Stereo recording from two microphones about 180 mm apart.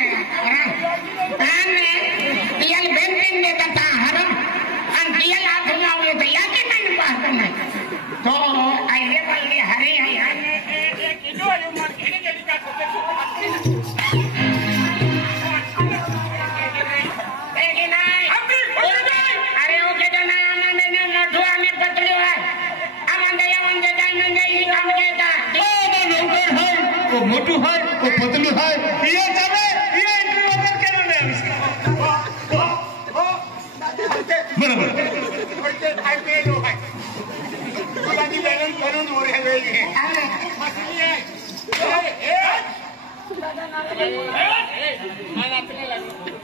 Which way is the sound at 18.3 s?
70° left (ahead or behind).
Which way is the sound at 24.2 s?
70° left (ahead or behind).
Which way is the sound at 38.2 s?
70° left (ahead or behind).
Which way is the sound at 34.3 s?
70° left (ahead or behind).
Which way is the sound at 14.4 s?
60° left (ahead or behind).